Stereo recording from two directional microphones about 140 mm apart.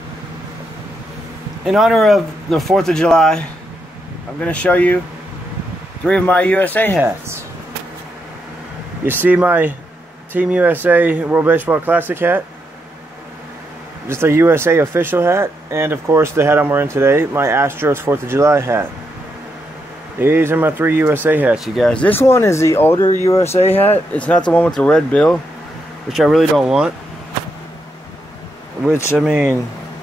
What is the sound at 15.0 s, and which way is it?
Speech, 15° right (ahead or behind).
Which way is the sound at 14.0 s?
20° right (ahead or behind).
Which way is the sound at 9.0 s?
15° right (ahead or behind).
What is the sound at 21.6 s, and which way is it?
Speech, centre (ahead or behind).